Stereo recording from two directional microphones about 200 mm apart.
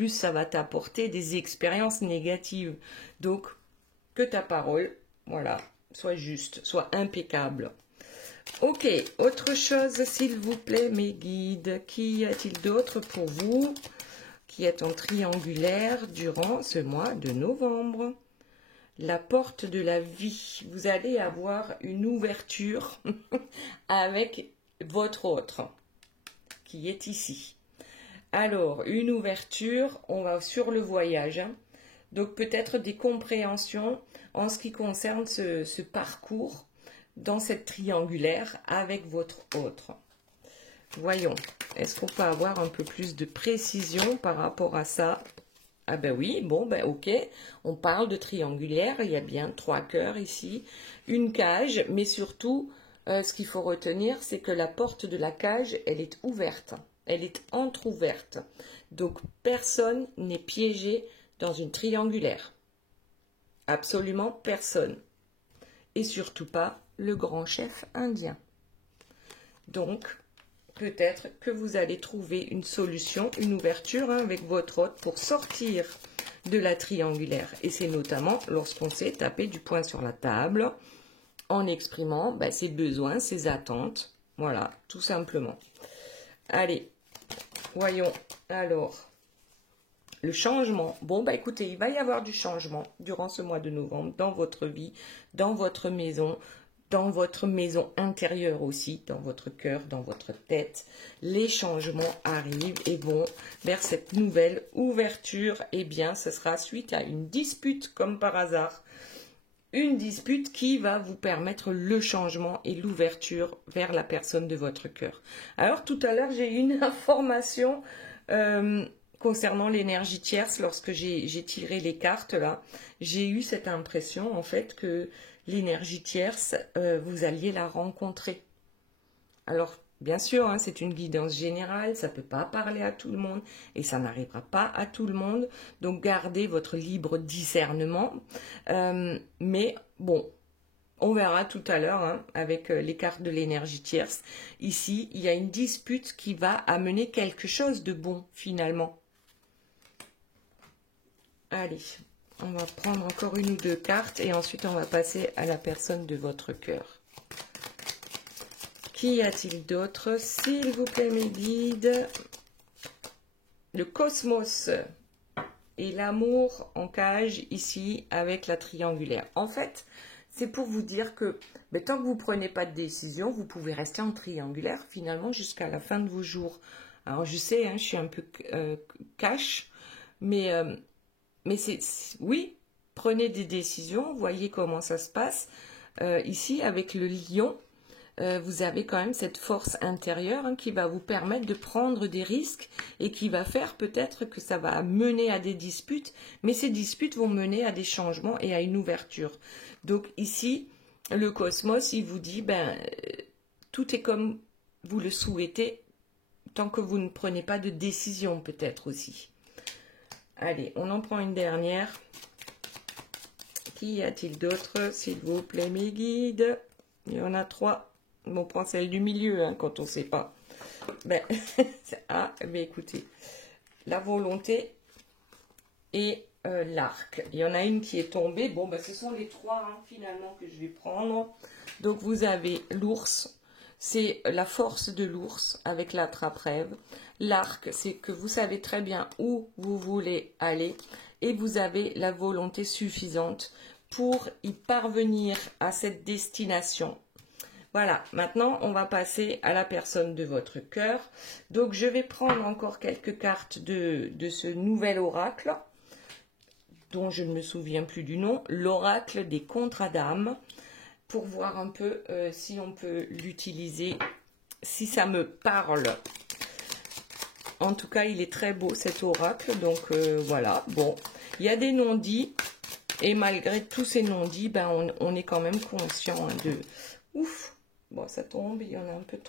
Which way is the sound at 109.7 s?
40° left (ahead or behind).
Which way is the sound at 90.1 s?
35° left (ahead or behind).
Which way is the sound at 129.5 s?
25° left (ahead or behind).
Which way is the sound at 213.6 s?
45° left (ahead or behind).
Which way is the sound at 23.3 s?
25° left (ahead or behind).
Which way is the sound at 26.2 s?
Centre (ahead or behind).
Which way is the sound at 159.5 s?
45° left (ahead or behind).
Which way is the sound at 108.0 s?
40° left (ahead or behind).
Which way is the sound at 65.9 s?
35° left (ahead or behind).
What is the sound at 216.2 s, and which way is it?
Speech, 40° left (ahead or behind).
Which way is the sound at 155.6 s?
35° left (ahead or behind).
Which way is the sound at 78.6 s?
45° left (ahead or behind).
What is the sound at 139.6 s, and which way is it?
Speech, 35° left (ahead or behind).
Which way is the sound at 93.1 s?
25° left (ahead or behind).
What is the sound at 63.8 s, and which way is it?
Speech, 30° left (ahead or behind).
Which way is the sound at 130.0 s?
35° left (ahead or behind).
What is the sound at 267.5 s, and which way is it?
Speech, 40° left (ahead or behind).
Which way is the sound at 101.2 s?
25° left (ahead or behind).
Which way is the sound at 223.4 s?
35° left (ahead or behind).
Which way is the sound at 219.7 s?
35° left (ahead or behind).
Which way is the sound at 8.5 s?
45° left (ahead or behind).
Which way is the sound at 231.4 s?
20° left (ahead or behind).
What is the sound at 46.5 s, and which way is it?
Speech, 35° left (ahead or behind).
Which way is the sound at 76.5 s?
45° left (ahead or behind).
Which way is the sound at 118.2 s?
35° left (ahead or behind).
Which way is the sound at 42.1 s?
45° left (ahead or behind).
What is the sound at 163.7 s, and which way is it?
Speech, 40° left (ahead or behind).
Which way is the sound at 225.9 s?
25° left (ahead or behind).